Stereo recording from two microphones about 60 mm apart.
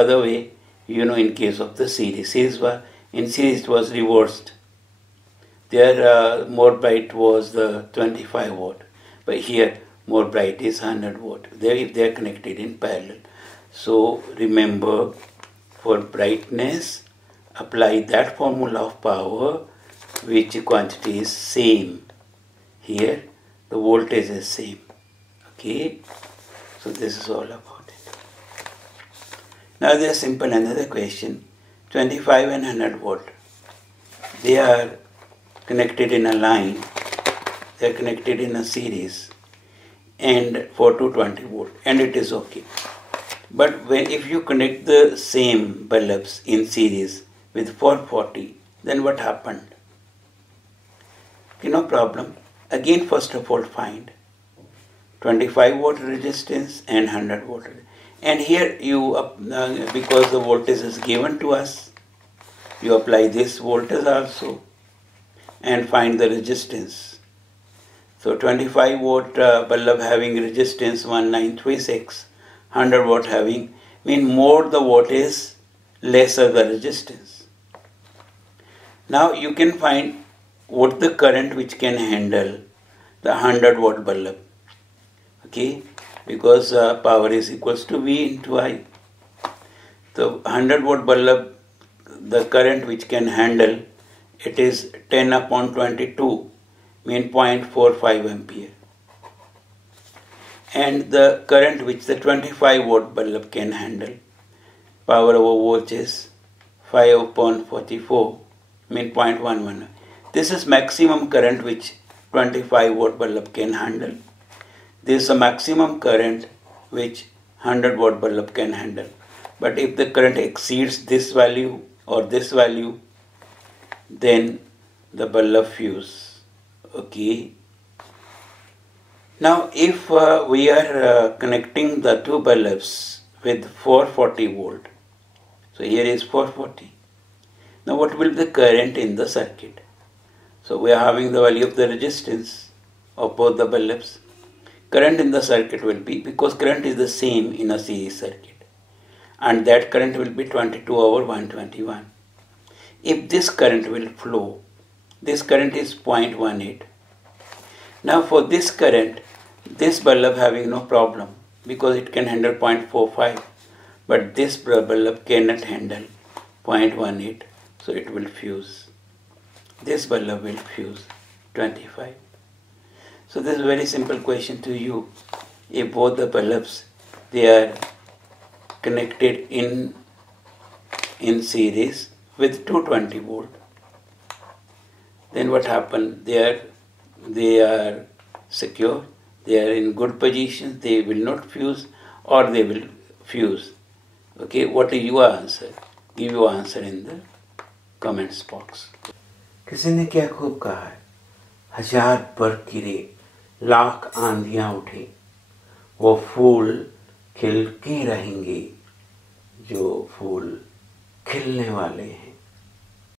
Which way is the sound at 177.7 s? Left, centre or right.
Centre.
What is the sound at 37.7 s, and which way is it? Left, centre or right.
Speech, centre.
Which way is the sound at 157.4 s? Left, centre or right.
Centre.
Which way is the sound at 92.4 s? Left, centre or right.
Centre.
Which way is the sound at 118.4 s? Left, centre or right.
Centre.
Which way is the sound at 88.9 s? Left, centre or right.
Centre.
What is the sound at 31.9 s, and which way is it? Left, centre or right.
Speech, centre.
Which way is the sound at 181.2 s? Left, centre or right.
Centre.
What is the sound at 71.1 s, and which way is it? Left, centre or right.
Speech, centre.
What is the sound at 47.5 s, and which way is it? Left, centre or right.
Speech, centre.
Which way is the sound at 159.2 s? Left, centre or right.
Centre.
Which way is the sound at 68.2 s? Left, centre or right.
Centre.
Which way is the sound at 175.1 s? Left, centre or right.
Centre.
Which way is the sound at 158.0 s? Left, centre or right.
Centre.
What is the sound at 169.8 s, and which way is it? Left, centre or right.
Speech, centre.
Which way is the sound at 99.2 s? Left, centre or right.
Centre.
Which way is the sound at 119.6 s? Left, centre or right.
Centre.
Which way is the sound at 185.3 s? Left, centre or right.
Centre.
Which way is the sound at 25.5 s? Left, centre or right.
Centre.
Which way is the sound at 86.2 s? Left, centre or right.
Centre.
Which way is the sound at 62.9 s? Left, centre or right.
Centre.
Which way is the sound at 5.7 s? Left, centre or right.
Centre.